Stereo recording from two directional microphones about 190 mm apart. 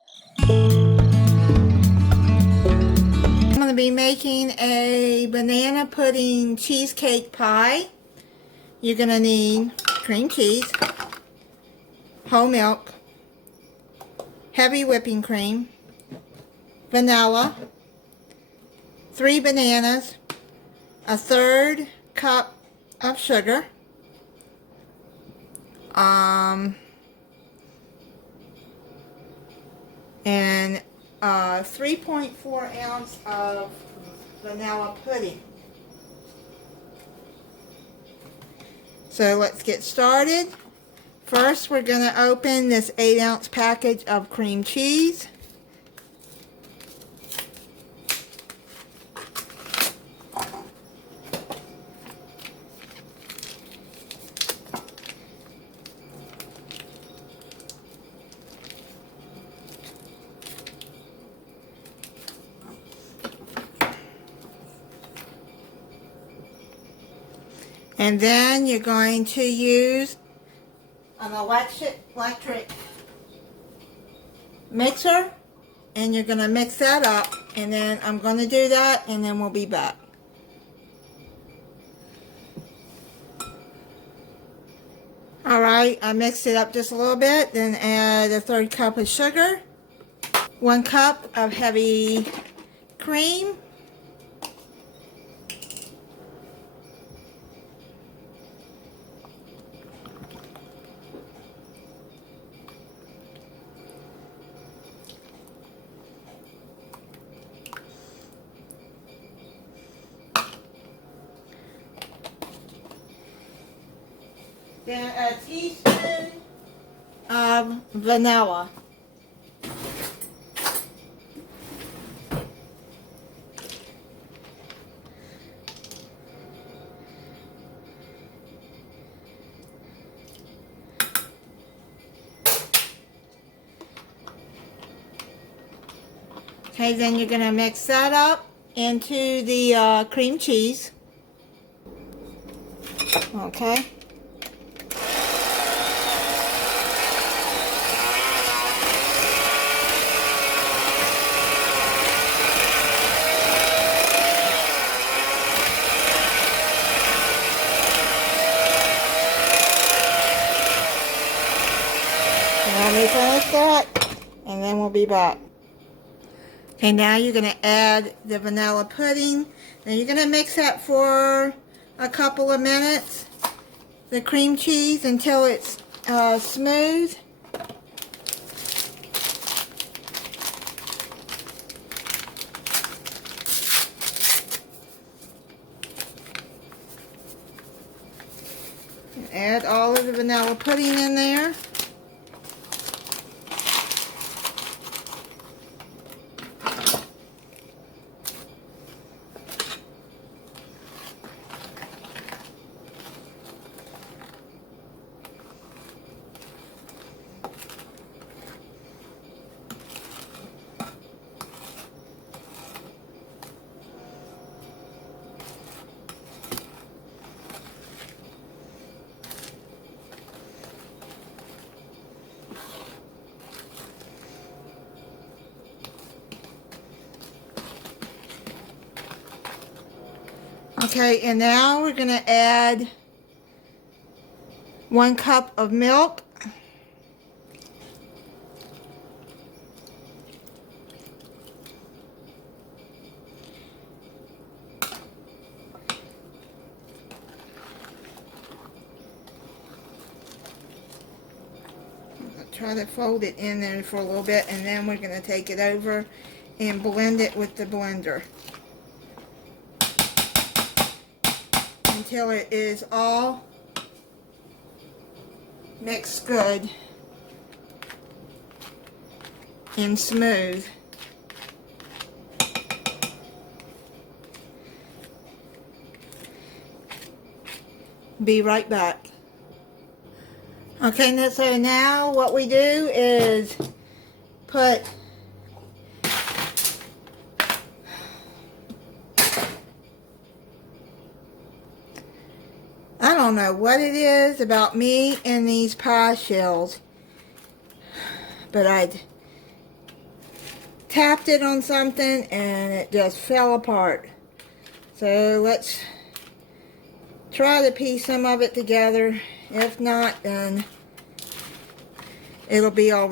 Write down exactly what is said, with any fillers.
I'm going to be making a banana pudding cheesecake pie. You're going to need cream cheese, whole milk, heavy whipping cream, vanilla, three bananas, a third cup of sugar, um, and uh, three point four ounce of vanilla pudding. So let's get started. First, we're going to open this eight ounce package of cream cheese. And then you're going to use an electric, electric mixer, and you're going to mix that up, and then I'm going to do that, and then we'll be back. Alright, I mixed it up just a little bit, then add a third cup of sugar, one cup of heavy cream, then a teaspoon of vanilla. Okay, then you're going to mix that up into the uh, cream cheese. Okay. Let me finish that, and then we'll be back. Okay, now you're going to add the vanilla pudding. Now you're going to mix that for a couple of minutes, the cream cheese, until it's uh, smooth. And add all of the vanilla pudding in there. Okay, and now we're going to add one cup of milk. Try to fold it in there for a little bit, and then we're going to take it over and blend it with the blender until it is all mixed good and smooth. Be right back. Okay, so now what we do is put I don't know what it is about me and these pie shells, but I tapped it on something and it just fell apart. So let's try to piece some of it together. If not, then it'll be all right.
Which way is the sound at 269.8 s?
55° left (ahead or behind).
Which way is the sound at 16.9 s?
35° left (ahead or behind).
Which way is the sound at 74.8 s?
25° left (ahead or behind).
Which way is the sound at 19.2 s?
45° left (ahead or behind).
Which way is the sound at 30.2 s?
50° left (ahead or behind).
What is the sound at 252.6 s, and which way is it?
Speech, 55° left (ahead or behind).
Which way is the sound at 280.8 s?
45° left (ahead or behind).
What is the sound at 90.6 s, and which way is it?
A child's voice, 45° left (ahead or behind).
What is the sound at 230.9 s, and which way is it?
Speech, 50° left (ahead or behind).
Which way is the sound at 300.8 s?
55° left (ahead or behind).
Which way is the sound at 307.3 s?
55° left (ahead or behind).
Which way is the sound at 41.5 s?
55° left (ahead or behind).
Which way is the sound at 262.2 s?
55° left (ahead or behind).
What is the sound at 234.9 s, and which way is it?
Speech, 45° left (ahead or behind).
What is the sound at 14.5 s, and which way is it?
Speech, 40° left (ahead or behind).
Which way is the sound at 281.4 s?
20° left (ahead or behind).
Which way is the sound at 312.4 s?
55° left (ahead or behind).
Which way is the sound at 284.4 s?
20° left (ahead or behind).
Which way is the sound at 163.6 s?
15° right (ahead or behind).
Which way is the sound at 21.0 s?
45° left (ahead or behind).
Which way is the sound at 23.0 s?
50° left (ahead or behind).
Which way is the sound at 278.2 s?
40° left (ahead or behind).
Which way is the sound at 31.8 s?
60° left (ahead or behind).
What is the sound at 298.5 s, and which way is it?
Speech, 55° left (ahead or behind).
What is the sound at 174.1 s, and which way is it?
A woman's voice, 40° left (ahead or behind).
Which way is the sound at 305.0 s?
50° left (ahead or behind).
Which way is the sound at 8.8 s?
35° left (ahead or behind).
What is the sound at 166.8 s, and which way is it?
A woman's voice, 50° left (ahead or behind).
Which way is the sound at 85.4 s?
50° left (ahead or behind).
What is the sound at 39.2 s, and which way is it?
Speech, 40° left (ahead or behind).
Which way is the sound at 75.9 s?
50° left (ahead or behind).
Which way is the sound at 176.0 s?
35° left (ahead or behind).